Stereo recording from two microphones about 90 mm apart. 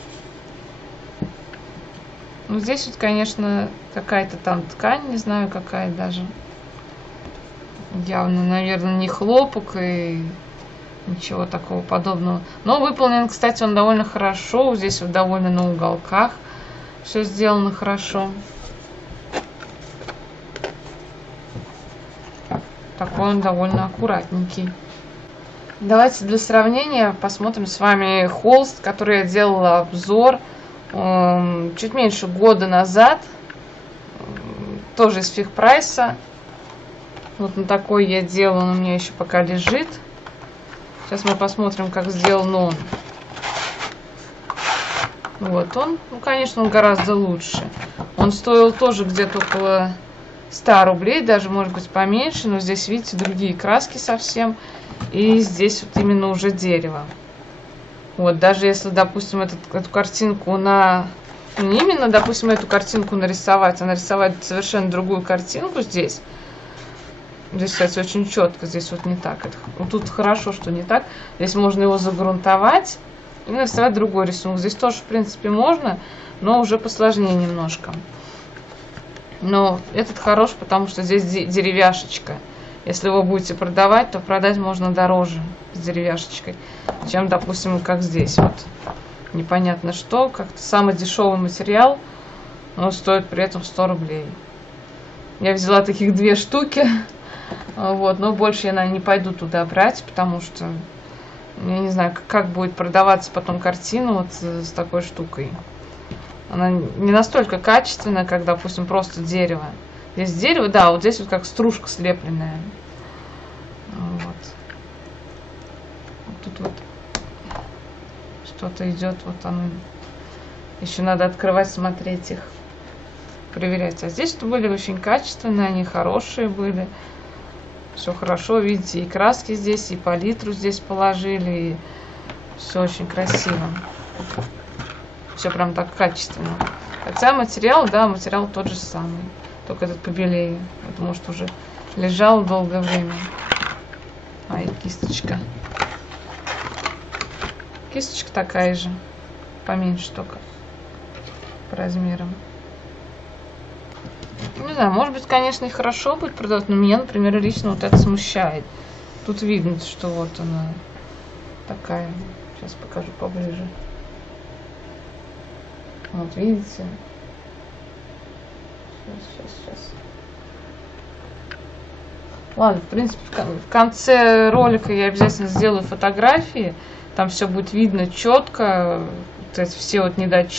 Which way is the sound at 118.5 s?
5° left (ahead or behind).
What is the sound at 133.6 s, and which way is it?
Speech, 25° right (ahead or behind).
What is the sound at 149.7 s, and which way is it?
Speech, 5° left (ahead or behind).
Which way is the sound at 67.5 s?
Centre (ahead or behind).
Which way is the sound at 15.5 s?
10° left (ahead or behind).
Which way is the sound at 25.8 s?
10° left (ahead or behind).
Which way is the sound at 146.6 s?
10° right (ahead or behind).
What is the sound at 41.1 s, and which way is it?
Speech, 5° left (ahead or behind).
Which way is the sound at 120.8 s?
5° left (ahead or behind).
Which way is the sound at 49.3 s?
20° right (ahead or behind).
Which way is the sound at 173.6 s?
5° left (ahead or behind).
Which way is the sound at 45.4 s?
5° right (ahead or behind).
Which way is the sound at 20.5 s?
10° left (ahead or behind).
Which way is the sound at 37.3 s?
5° left (ahead or behind).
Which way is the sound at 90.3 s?
5° left (ahead or behind).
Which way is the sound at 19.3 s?
5° right (ahead or behind).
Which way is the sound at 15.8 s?
5° right (ahead or behind).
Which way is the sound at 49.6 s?
Centre (ahead or behind).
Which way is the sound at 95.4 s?
5° left (ahead or behind).